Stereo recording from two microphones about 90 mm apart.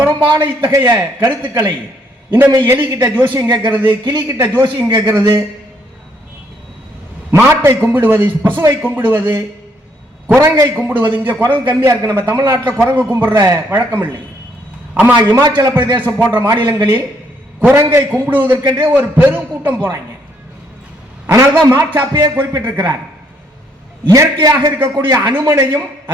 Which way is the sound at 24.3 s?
45° right (ahead or behind).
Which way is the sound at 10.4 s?
35° right (ahead or behind).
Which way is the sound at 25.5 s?
55° right (ahead or behind).